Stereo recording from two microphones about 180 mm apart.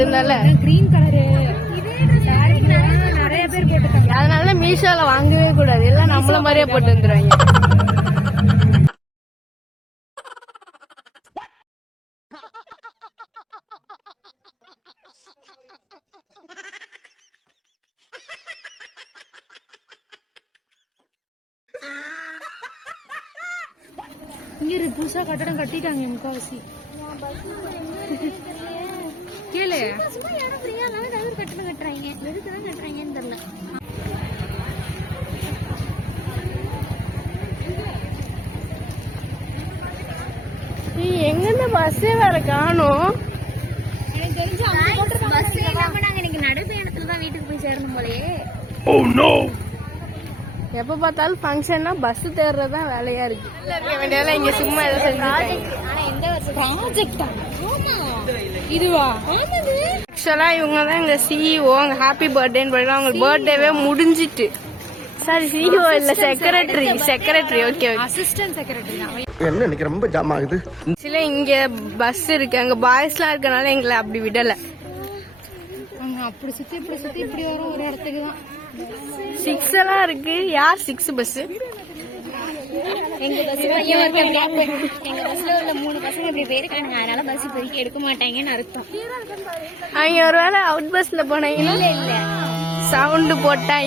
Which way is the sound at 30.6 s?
75° left (ahead or behind).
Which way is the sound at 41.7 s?
15° right (ahead or behind).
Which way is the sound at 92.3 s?
5° left (ahead or behind).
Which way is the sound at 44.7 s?
80° right.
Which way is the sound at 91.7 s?
55° left (ahead or behind).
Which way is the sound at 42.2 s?
Centre (ahead or behind).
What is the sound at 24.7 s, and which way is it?
Speech, 40° left (ahead or behind).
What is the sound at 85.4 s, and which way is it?
A woman's voice, 55° left (ahead or behind).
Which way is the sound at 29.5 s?
60° left (ahead or behind).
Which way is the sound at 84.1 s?
30° left (ahead or behind).